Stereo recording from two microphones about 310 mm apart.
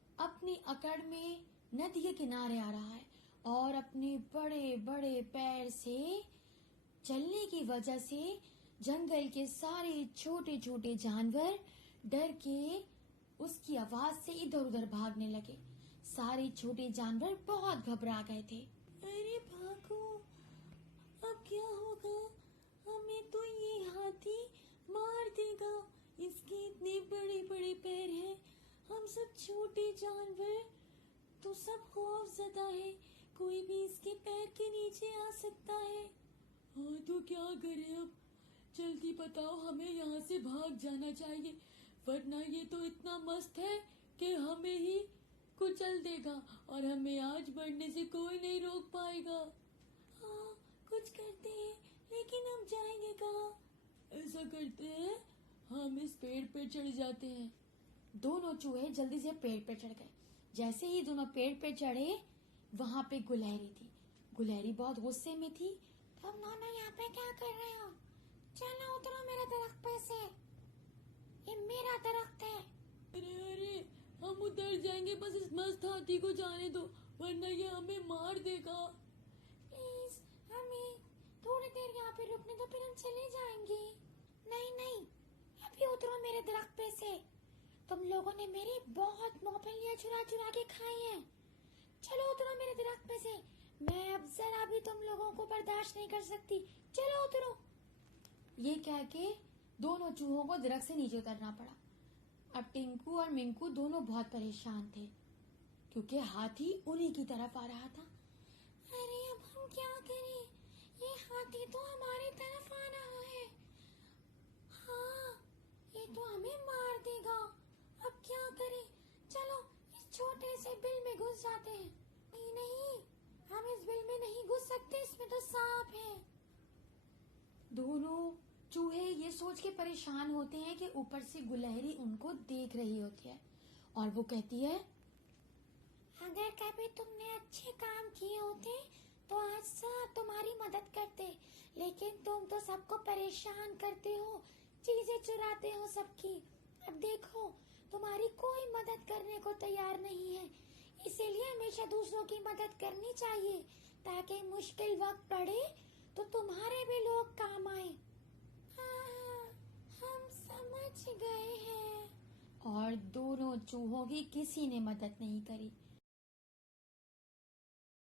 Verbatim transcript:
अपनी अकड़ में नदी के किनारे आ रहा है और अपने बड़े बड़े पैर से चलने की वजह से जंगल के सारे छोटे छोटे जानवर डर के उसकी आवाज से इधर उधर भागने लगे। सारे छोटे जानवर बहुत घबरा गए थे। अरे भागो, अब क्या होगा? हमें तो ये हाथी मार देगा, इसके इतने बड़े बड़े पैर हैं। हम सब छोटे जानवर तो सब खौफज़दा है, कोई भी इसके पैर के नीचे आ सकता है। हाँ तो क्या करें अब? जल्दी बताओ, हमें यहाँ से भाग जाना चाहिए, वरना ये तो इतना मस्त है कि हमें ही कुचल देगा और हमें आज बढ़ने से कोई नहीं रोक पाएगा। हाँ कुछ करते हैं, लेकिन हम जाएंगे कहाँ? ऐसा करते हैं, हम इस पेड़ पे चढ़ जाते हैं। दोनों चूहे जल्दी से पेड़ पे चढ़ गए। जैसे ही दोनों पेड़ पे चढ़े, वहाँ पे गुलहरी थी। गुलहरी बहुत गुस्से में थी। तुम दोनों यहाँ पे क्या कर रहे हो? चलो उतरो मेरे दरख्त पे से, ये मेरा दरख्त है। अरे अरे हम उतर जाएंगे, बस इस मस्त हाथी को जाने दो, वरना ये हमें मार देगा। प्लीज हमें थोड़ी देर यहाँ पे रुकने दो, फिर हम चले जाएंगे। नहीं नहीं, अभी उतरो मेरे दरख्त पे से। तुम लोगों ने मेरी बहुत मूंगफलियाँ चुरा चुरा के खाई हैं। चलो उतरो मेरे दरख्त पे से, मैं अब जरा भी तुम लोगों को बर्दाश्त नहीं कर सकती। चलो उतरो। ये कह के दोनों चूहों को दरख्त से नीचे उतरना पड़ा। अब टिंकू और मिंकू दोनों बहुत परेशान थे, क्योंकि हाथी उन्हीं की तरफ आ रहा था। अरे अब हम क्या करें? ये हाथी तो हमारी तरफ आ रहा है। हाँ, ये तो हमें मार देगा। अब क्या करें? चलो इस छोटे से बिल में घुस जाते हैं। नहीं नहीं, हम इस बिल में नहीं घुस सकते, इसमें तो सांप है। दोनों चूहे ये सोच के परेशान होते हैं कि ऊपर से गुलहरी उनको देख रही होती है और वो कहती है, अगर कभी तुमने अच्छे काम किए होते तो आज सब तुम्हारी मदद करते, लेकिन तुम तो सबको परेशान करते हो, चीजें चुराते हो सबकी। अब देखो, तुम्हारी कोई मदद करने को तैयार नहीं है, इसीलिए हमेशा दूसरों की मदद करनी चाहिए, ताकि मुश्किल वक्त पड़े तो तुम्हारे भी लोग काम आए। हाँ, हम समझ गए हैं। और दोनों चूहों की किसी ने मदद नहीं करी।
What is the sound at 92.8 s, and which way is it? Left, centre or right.
A woman's voice, centre.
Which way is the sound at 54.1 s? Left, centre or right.
Centre.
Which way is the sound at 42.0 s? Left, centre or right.
Left.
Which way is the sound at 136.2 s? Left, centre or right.
Centre.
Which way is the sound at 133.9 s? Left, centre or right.
Centre.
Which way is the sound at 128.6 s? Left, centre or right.
Left.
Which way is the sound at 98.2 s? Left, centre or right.
Left.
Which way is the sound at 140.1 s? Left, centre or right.
Centre.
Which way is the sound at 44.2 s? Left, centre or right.
Centre.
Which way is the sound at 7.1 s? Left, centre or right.
Left.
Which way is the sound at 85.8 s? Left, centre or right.
Centre.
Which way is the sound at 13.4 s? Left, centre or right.
Left.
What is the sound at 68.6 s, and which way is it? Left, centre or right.
Speech, centre.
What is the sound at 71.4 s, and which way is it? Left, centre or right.
Speech, centre.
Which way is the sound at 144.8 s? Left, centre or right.
Centre.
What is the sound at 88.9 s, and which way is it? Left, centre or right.
A woman's voice, centre.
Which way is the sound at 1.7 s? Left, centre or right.
Left.